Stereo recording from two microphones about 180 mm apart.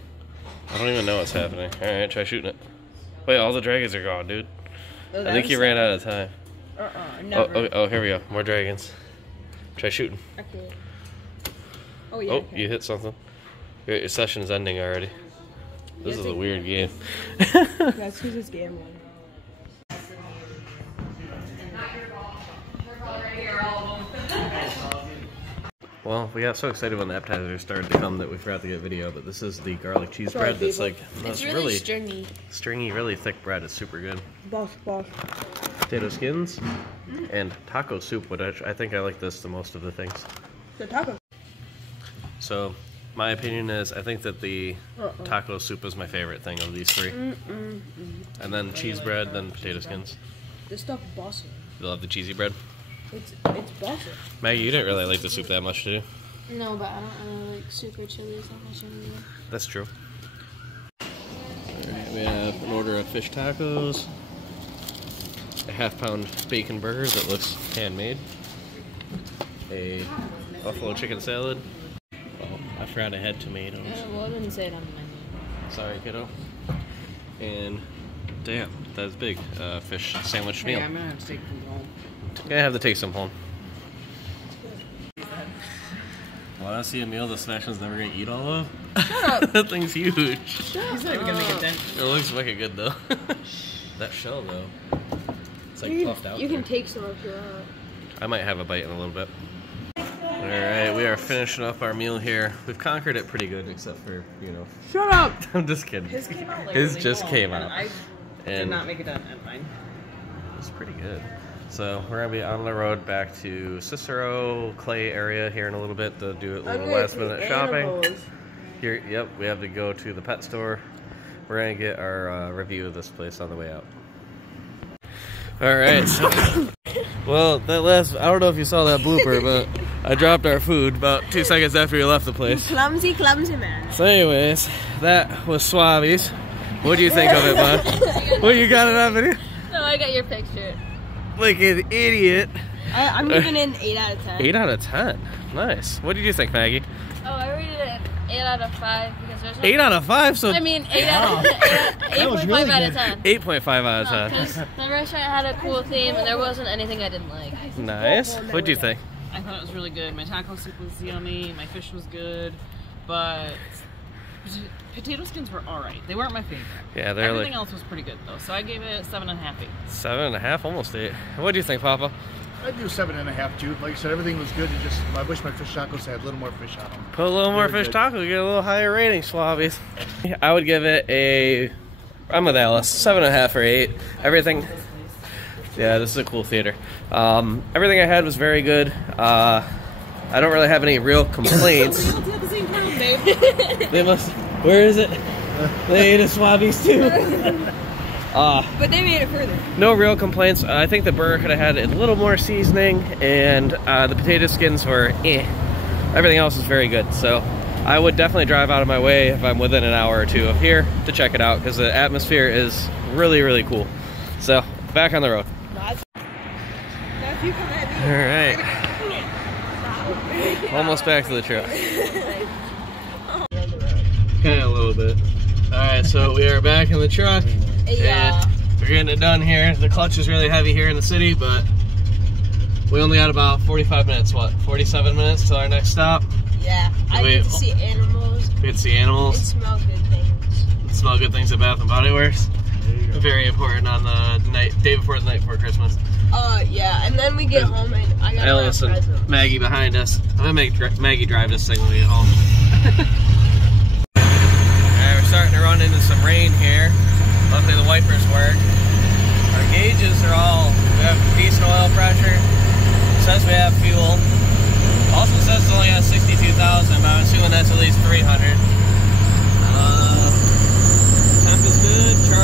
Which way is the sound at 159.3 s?
Centre (ahead or behind).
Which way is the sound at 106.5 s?
15° right (ahead or behind).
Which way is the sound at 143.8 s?
50° right (ahead or behind).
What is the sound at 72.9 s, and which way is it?
Speech, 40° left (ahead or behind).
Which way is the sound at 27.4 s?
10° left (ahead or behind).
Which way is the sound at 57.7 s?
30° right (ahead or behind).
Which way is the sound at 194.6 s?
35° left (ahead or behind).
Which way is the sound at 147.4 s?
10° right (ahead or behind).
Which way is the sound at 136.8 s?
20° right (ahead or behind).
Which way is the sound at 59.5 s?
5° right (ahead or behind).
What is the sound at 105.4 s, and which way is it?
Speech, centre (ahead or behind).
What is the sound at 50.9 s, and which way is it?
Speech, 5° right (ahead or behind).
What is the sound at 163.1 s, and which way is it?
Speech, 5° right (ahead or behind).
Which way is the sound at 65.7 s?
5° left (ahead or behind).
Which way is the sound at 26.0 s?
20° right (ahead or behind).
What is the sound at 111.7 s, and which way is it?
Speech, 5° right (ahead or behind).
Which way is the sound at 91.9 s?
20° left (ahead or behind).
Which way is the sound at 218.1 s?
15° right (ahead or behind).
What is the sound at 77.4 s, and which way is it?
Speech, 15° left (ahead or behind).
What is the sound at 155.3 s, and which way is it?
Speech, 10° right (ahead or behind).